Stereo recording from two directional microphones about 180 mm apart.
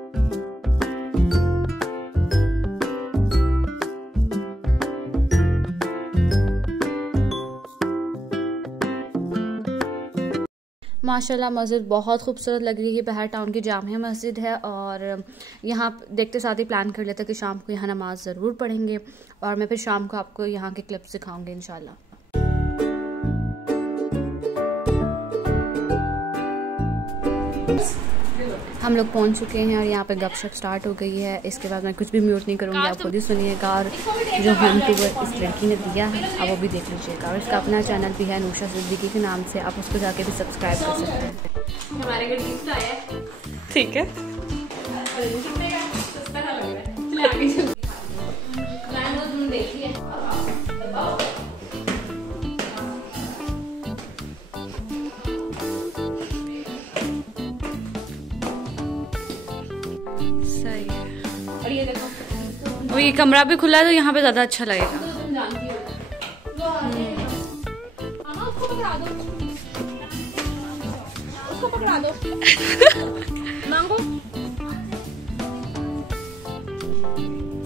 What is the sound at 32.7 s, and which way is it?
Speech, 5° left (ahead or behind).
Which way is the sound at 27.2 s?
5° right (ahead or behind).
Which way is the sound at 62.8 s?
Centre (ahead or behind).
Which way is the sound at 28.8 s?
15° right (ahead or behind).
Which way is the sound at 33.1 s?
10° right (ahead or behind).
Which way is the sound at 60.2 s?
5° left (ahead or behind).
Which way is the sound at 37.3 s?
10° right (ahead or behind).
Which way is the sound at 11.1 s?
20° right (ahead or behind).